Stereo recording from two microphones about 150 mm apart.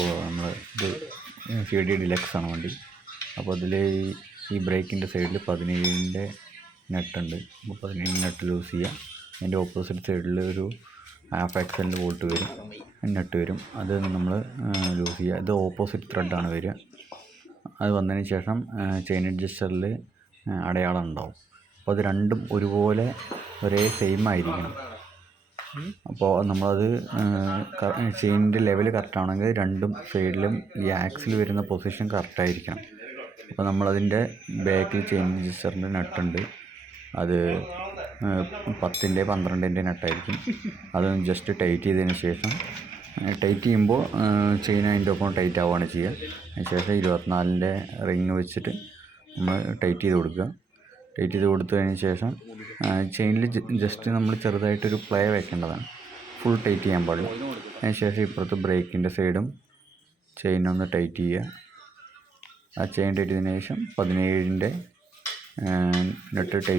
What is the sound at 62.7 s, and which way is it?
Speech, 15° right (ahead or behind).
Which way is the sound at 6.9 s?
10° right (ahead or behind).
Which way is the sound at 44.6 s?
25° right (ahead or behind).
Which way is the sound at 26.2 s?
15° right (ahead or behind).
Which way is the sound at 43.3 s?
25° right (ahead or behind).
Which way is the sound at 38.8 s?
15° right (ahead or behind).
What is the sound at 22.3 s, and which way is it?
Speech, 15° right (ahead or behind).